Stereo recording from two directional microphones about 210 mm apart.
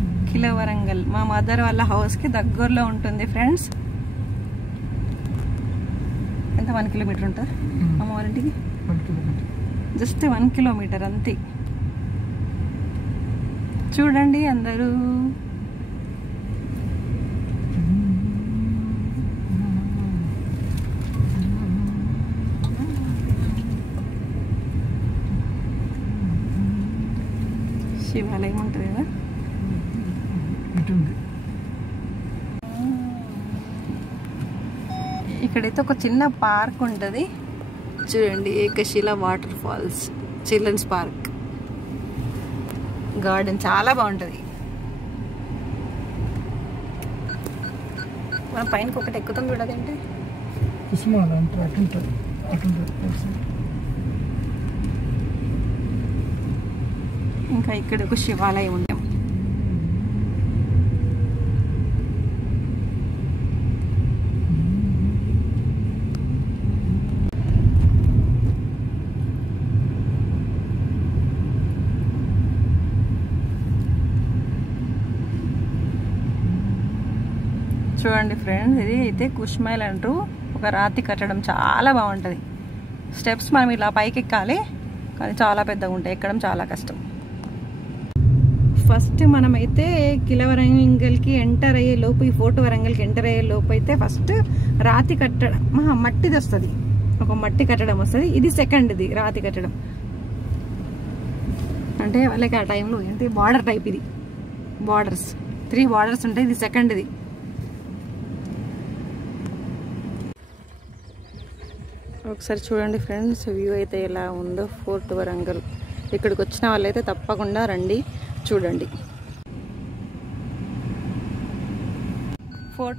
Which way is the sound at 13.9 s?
10° right (ahead or behind).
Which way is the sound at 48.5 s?
5° right (ahead or behind).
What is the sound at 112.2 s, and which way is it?
Speech, 5° right (ahead or behind).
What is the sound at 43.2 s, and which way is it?
Speech, 5° left (ahead or behind).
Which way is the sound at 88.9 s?
5° left (ahead or behind).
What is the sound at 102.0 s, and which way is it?
Speech, 5° left (ahead or behind).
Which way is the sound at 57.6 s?
10° right (ahead or behind).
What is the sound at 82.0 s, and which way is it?
Speech, 5° left (ahead or behind).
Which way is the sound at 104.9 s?
Centre (ahead or behind).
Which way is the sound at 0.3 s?
5° right (ahead or behind).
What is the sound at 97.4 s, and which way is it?
Speech, 10° left (ahead or behind).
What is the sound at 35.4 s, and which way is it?
Speech, 10° left (ahead or behind).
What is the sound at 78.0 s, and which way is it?
Speech, 10° left (ahead or behind).